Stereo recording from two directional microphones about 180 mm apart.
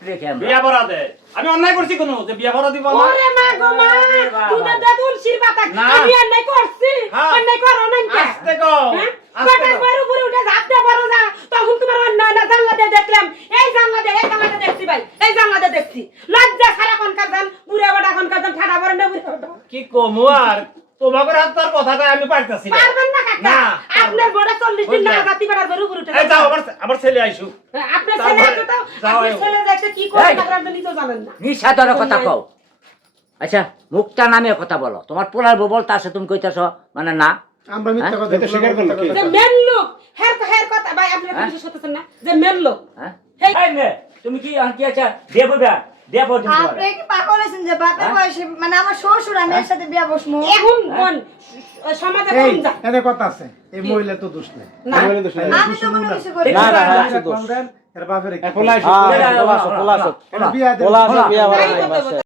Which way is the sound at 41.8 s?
20° right (ahead or behind).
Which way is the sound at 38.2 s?
35° right (ahead or behind).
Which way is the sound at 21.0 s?
10° right (ahead or behind).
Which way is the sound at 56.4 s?
15° right (ahead or behind).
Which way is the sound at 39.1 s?
25° right (ahead or behind).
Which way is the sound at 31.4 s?
5° left (ahead or behind).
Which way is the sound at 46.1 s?
10° right (ahead or behind).